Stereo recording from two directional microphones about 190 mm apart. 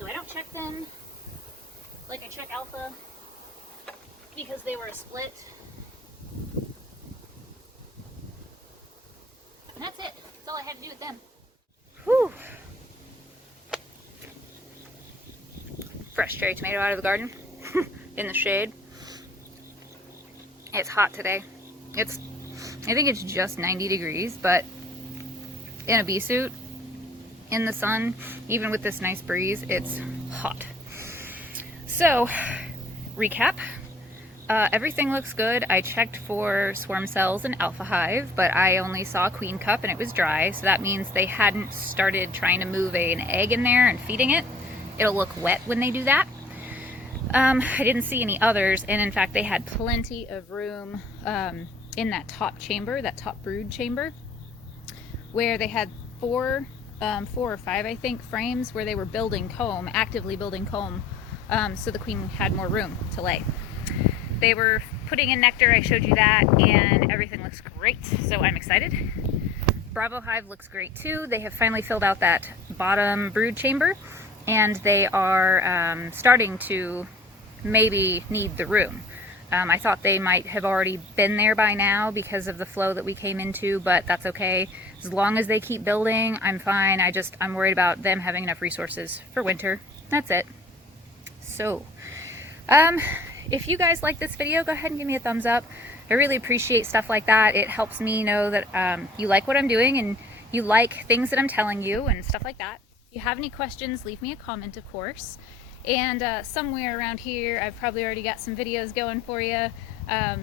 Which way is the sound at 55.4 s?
Centre (ahead or behind).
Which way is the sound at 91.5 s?
15° right (ahead or behind).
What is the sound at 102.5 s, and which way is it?
A woman's voice, 5° left (ahead or behind).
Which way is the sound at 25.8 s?
15° right (ahead or behind).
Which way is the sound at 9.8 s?
20° right (ahead or behind).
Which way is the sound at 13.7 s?
5° right (ahead or behind).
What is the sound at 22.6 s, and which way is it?
A woman's voice, 15° right (ahead or behind).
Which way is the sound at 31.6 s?
10° right (ahead or behind).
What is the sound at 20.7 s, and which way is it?
Speech, 15° right (ahead or behind).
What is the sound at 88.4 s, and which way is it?
A woman's voice, 10° right (ahead or behind).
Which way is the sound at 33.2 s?
10° right (ahead or behind).